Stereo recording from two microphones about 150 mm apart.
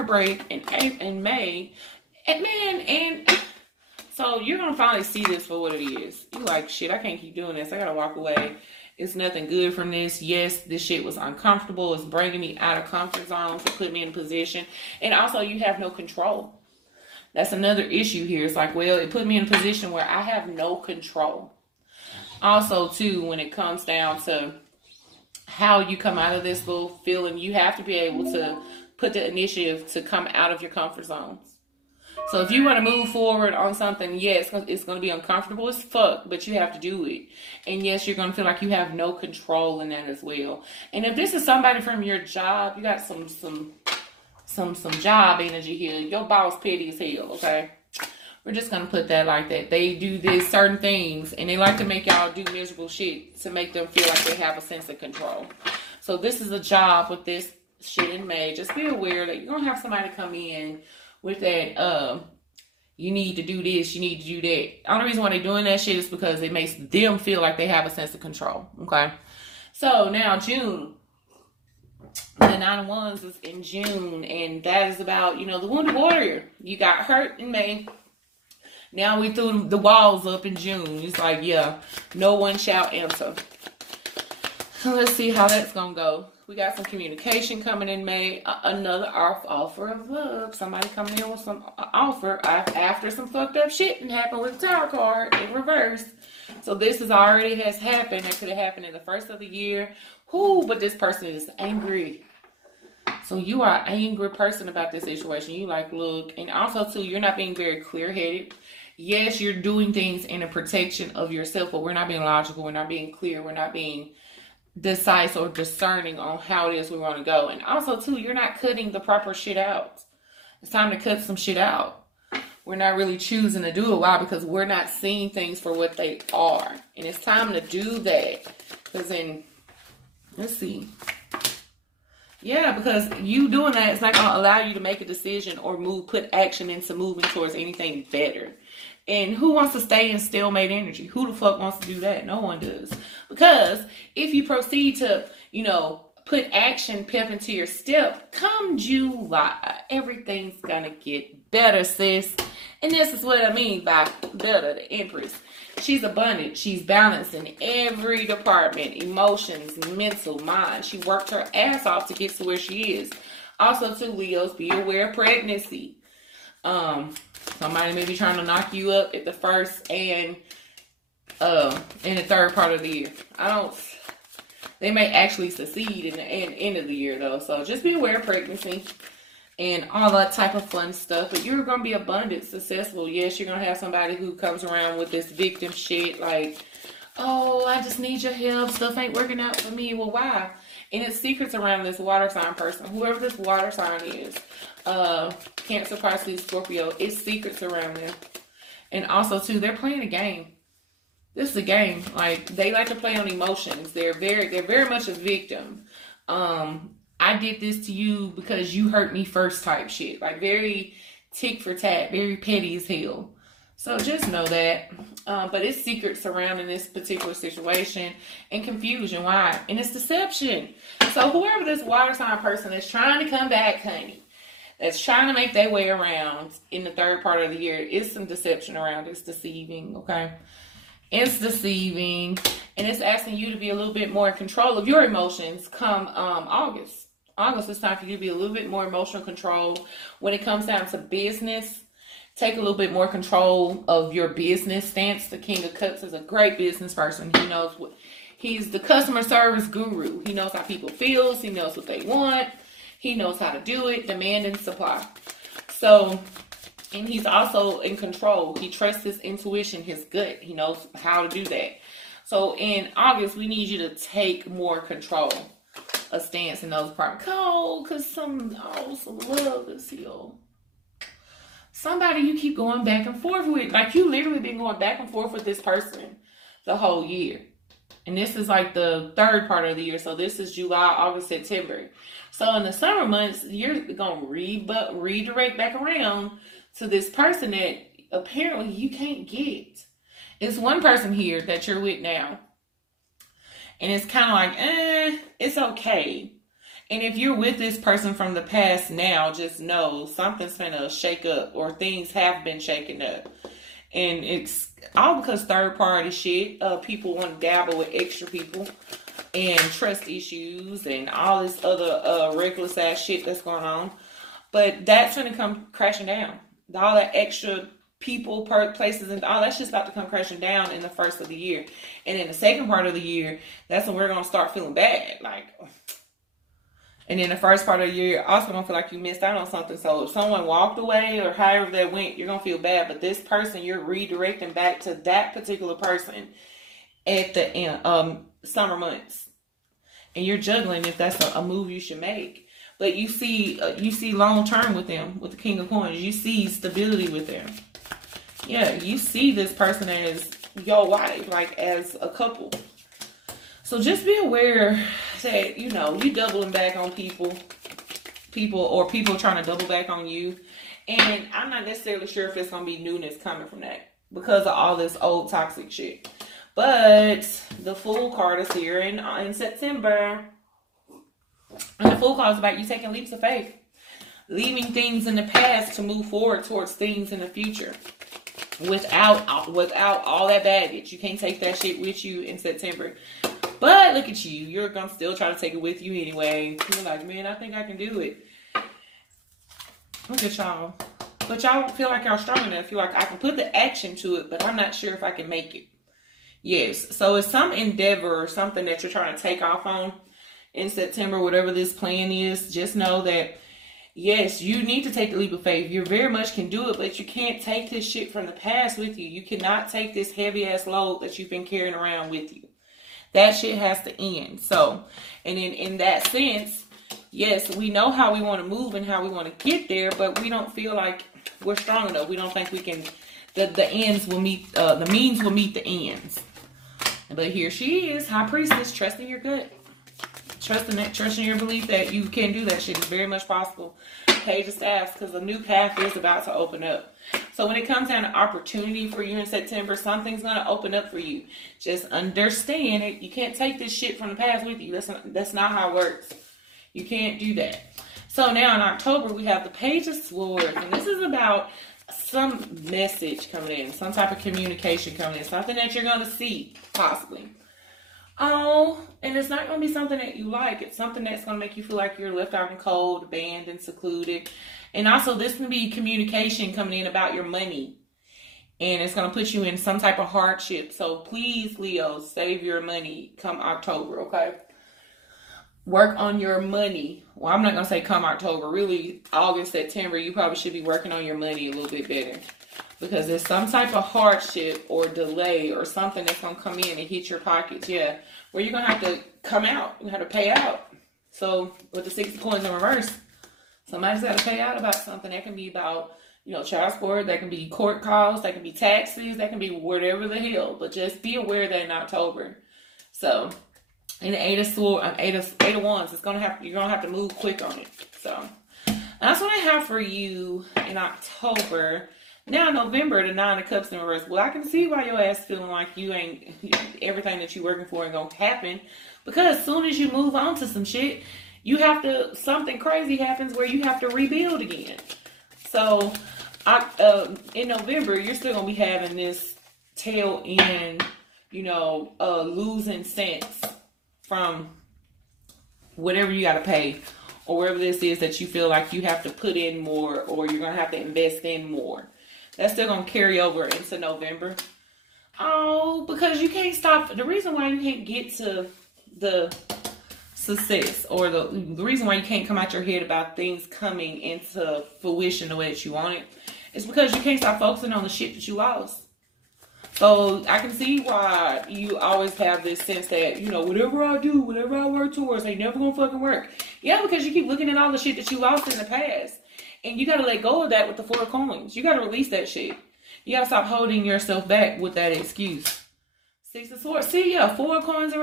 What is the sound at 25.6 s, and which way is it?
Speech, 50° right (ahead or behind).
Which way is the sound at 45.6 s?
55° right (ahead or behind).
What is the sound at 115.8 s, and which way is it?
Speech, 45° right (ahead or behind).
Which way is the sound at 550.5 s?
40° right (ahead or behind).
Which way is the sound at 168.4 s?
50° right (ahead or behind).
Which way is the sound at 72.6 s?
50° right (ahead or behind).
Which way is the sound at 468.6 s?
45° right (ahead or behind).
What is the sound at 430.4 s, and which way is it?
Speech, 40° right (ahead or behind).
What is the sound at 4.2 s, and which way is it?
Speech, 50° right (ahead or behind).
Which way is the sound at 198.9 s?
45° right (ahead or behind).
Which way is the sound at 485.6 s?
45° right (ahead or behind).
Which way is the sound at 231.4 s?
35° right (ahead or behind).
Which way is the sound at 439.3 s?
50° right (ahead or behind).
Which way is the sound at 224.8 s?
45° right (ahead or behind).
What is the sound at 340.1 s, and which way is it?
Speech, 55° right (ahead or behind).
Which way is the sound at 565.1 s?
45° right (ahead or behind).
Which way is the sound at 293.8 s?
50° right (ahead or behind).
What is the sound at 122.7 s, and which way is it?
Speech, 40° right (ahead or behind).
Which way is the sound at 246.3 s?
40° right (ahead or behind).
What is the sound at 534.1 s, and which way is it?
Speech, 45° right (ahead or behind).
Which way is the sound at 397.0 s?
40° right (ahead or behind).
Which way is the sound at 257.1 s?
50° right (ahead or behind).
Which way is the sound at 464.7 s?
50° right (ahead or behind).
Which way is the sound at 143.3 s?
45° right (ahead or behind).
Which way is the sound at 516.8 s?
45° right (ahead or behind).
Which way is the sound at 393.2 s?
45° right (ahead or behind).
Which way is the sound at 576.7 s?
45° right (ahead or behind).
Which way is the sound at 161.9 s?
45° right (ahead or behind).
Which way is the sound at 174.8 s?
45° right (ahead or behind).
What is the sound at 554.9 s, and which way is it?
Speech, 40° right (ahead or behind).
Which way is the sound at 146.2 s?
40° right (ahead or behind).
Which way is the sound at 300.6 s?
50° right (ahead or behind).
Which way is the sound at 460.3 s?
50° right (ahead or behind).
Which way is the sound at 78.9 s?
45° right (ahead or behind).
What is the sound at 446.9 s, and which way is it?
Speech, 50° right (ahead or behind).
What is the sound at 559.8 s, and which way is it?
Speech, 45° right (ahead or behind).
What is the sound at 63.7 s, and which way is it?
Speech, 45° right (ahead or behind).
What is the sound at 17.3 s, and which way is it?
Speech, 45° right (ahead or behind).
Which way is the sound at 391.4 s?
45° right (ahead or behind).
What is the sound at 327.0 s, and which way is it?
Speech, 45° right (ahead or behind).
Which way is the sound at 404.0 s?
50° right (ahead or behind).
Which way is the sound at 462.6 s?
55° right (ahead or behind).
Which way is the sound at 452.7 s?
45° right (ahead or behind).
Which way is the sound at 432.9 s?
45° right (ahead or behind).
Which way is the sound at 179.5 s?
45° right (ahead or behind).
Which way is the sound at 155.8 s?
50° right (ahead or behind).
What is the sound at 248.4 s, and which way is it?
Speech, 50° right (ahead or behind).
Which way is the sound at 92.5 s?
45° right (ahead or behind).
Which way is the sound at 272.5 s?
45° right (ahead or behind).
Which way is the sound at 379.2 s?
45° right (ahead or behind).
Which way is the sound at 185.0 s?
45° right (ahead or behind).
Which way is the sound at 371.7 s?
55° right (ahead or behind).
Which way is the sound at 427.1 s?
45° right (ahead or behind).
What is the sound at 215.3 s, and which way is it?
A woman's voice, 50° right (ahead or behind).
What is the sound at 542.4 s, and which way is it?
Speech, 50° right (ahead or behind).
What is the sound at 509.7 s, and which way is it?
Speech, 45° right (ahead or behind).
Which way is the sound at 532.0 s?
50° right (ahead or behind).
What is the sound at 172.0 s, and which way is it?
Speech, 45° right (ahead or behind).